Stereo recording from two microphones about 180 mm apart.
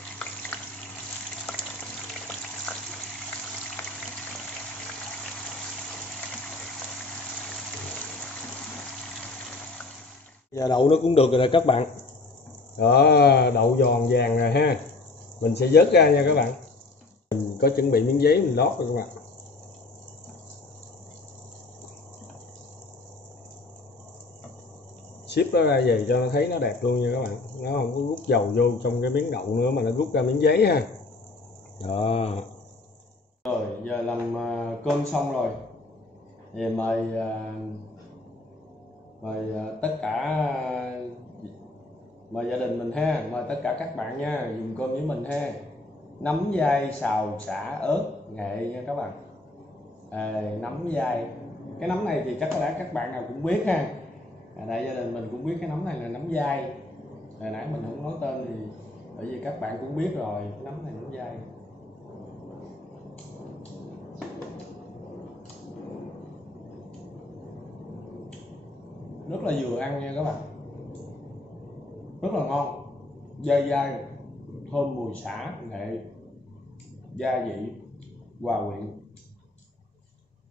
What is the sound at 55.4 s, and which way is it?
Speech, 5° left (ahead or behind).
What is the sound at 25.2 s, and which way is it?
Speech, 65° left (ahead or behind).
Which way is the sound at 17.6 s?
60° left (ahead or behind).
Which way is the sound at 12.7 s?
65° left (ahead or behind).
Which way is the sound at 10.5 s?
20° left (ahead or behind).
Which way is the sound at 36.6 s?
5° left (ahead or behind).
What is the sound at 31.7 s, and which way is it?
Speech, 35° left (ahead or behind).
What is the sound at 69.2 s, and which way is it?
A man's voice, 5° left (ahead or behind).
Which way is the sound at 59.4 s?
5° left (ahead or behind).